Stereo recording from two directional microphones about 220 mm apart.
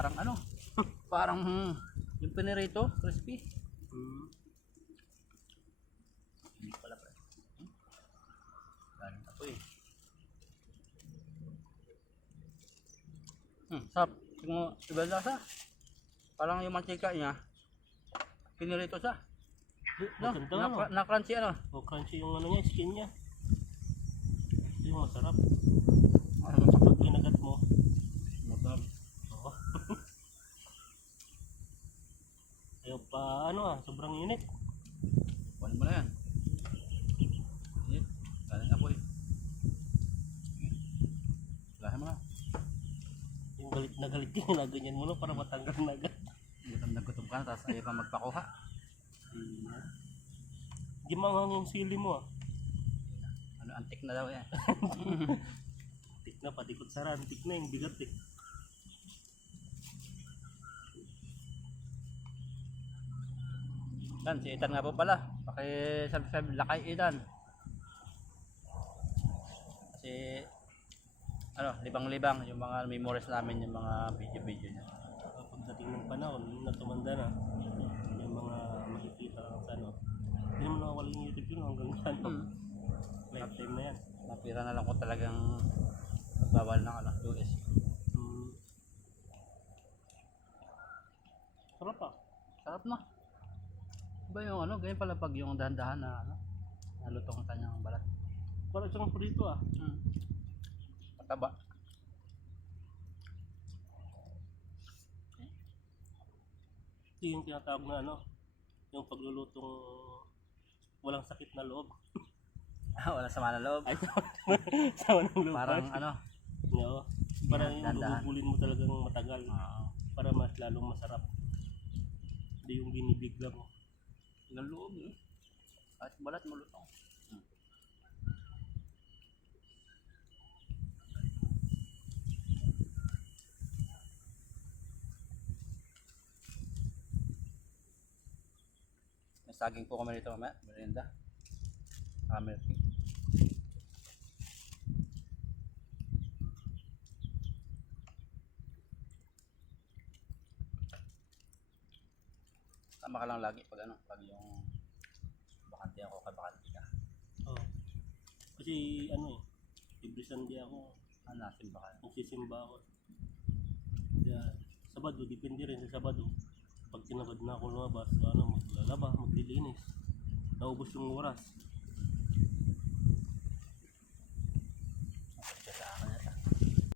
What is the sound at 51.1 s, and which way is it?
Speech, 25° left (ahead or behind).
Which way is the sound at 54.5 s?
20° left (ahead or behind).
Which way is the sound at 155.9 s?
Centre (ahead or behind).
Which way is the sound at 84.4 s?
Centre (ahead or behind).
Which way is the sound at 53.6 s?
Centre (ahead or behind).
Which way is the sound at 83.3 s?
20° left (ahead or behind).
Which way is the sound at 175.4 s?
Centre (ahead or behind).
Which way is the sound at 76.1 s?
20° left (ahead or behind).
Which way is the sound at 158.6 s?
20° left (ahead or behind).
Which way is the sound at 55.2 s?
20° left (ahead or behind).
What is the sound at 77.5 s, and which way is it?
Vehicle, 45° left (ahead or behind).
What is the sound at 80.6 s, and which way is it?
Speech, 20° left (ahead or behind).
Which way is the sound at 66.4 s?
5° left (ahead or behind).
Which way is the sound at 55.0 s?
Centre (ahead or behind).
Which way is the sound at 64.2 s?
Centre (ahead or behind).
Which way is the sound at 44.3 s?
25° left (ahead or behind).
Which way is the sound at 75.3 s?
20° left (ahead or behind).